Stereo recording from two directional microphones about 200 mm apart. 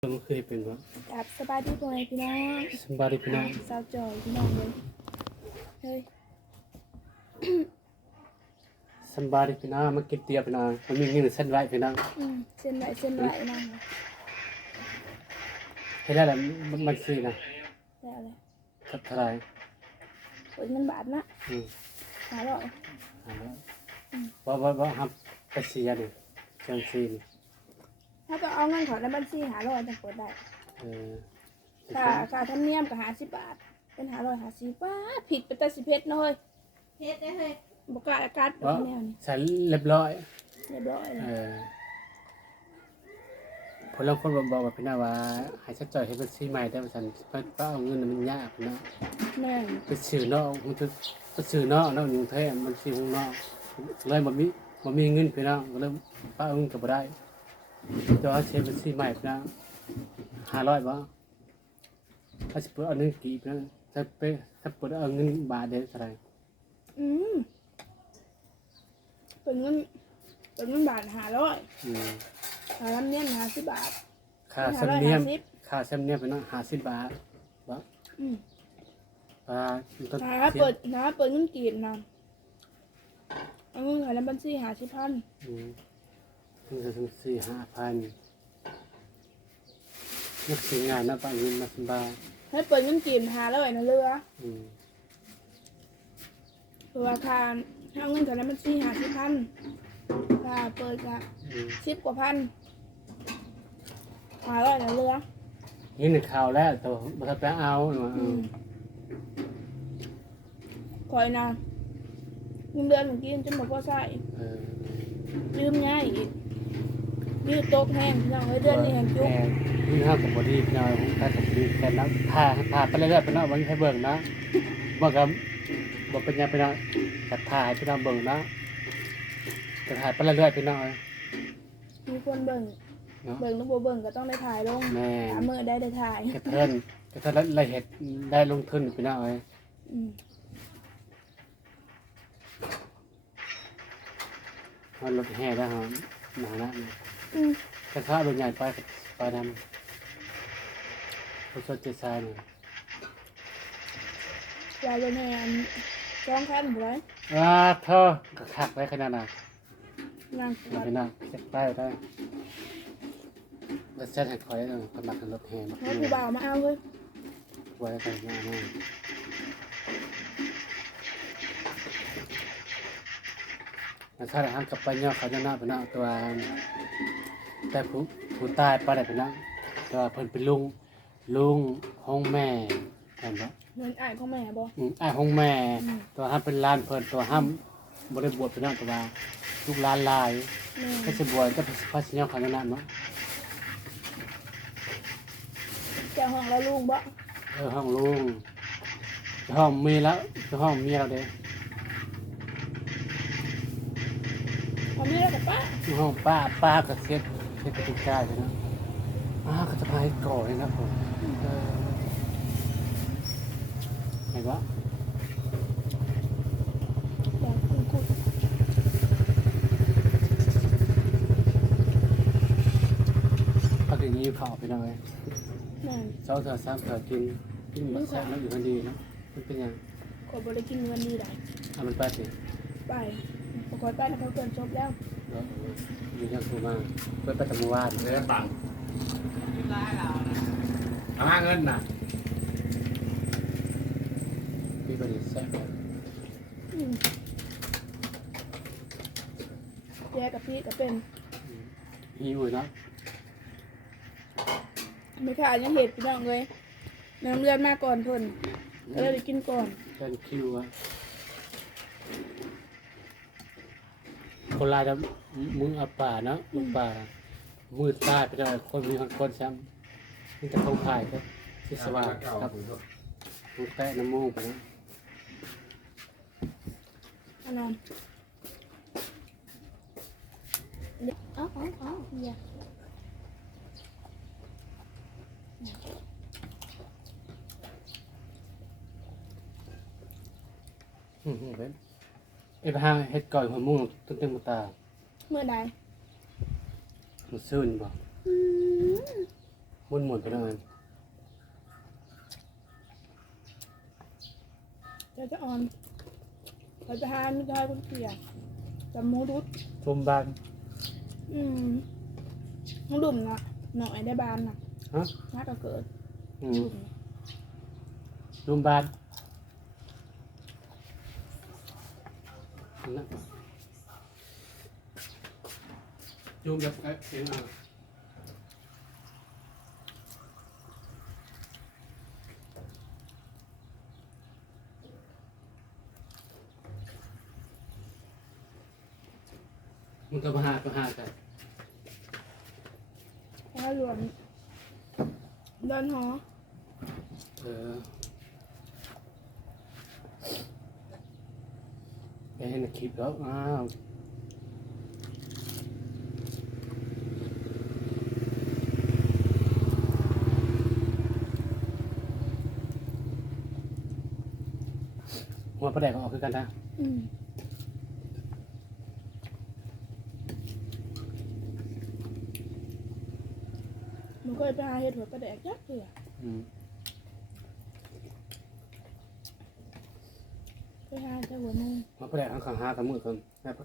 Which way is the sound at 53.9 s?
10° right (ahead or behind).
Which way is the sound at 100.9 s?
30° left (ahead or behind).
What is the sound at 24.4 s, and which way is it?
Speech, 15° right (ahead or behind).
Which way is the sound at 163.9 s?
20° right (ahead or behind).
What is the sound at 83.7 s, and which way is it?
A woman's voice, 20° left (ahead or behind).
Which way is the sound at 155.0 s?
25° left (ahead or behind).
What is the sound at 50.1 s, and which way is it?
Speech, 15° right (ahead or behind).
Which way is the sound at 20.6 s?
20° left (ahead or behind).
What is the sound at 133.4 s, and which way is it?
Speech, 20° left (ahead or behind).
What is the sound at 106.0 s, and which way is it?
Speech, 15° right (ahead or behind).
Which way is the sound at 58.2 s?
10° right (ahead or behind).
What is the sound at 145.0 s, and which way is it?
Speech, 5° right (ahead or behind).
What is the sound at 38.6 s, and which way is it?
Speech, 10° right (ahead or behind).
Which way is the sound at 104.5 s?
25° left (ahead or behind).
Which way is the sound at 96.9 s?
25° left (ahead or behind).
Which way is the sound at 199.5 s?
5° right (ahead or behind).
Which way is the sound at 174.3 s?
15° right (ahead or behind).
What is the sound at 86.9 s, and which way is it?
Speech, 10° right (ahead or behind).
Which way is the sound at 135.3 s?
20° left (ahead or behind).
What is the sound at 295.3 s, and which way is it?
A woman's voice, 25° left (ahead or behind).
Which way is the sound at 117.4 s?
25° left (ahead or behind).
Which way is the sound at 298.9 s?
15° left (ahead or behind).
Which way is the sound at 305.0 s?
25° left (ahead or behind).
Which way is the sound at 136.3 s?
10° right (ahead or behind).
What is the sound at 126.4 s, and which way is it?
Speech, 10° right (ahead or behind).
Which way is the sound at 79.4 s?
10° right (ahead or behind).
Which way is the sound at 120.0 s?
10° right (ahead or behind).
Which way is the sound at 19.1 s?
15° right (ahead or behind).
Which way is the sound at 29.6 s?
30° left (ahead or behind).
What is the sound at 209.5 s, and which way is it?
Speech, 10° right (ahead or behind).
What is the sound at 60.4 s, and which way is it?
Speech, 10° right (ahead or behind).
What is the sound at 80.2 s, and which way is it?
A woman's voice, 25° left (ahead or behind).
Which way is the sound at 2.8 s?
25° right (ahead or behind).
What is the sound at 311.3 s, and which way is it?
A woman's voice, 25° left (ahead or behind).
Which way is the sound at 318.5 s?
10° right (ahead or behind).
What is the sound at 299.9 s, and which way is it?
Speech, 15° right (ahead or behind).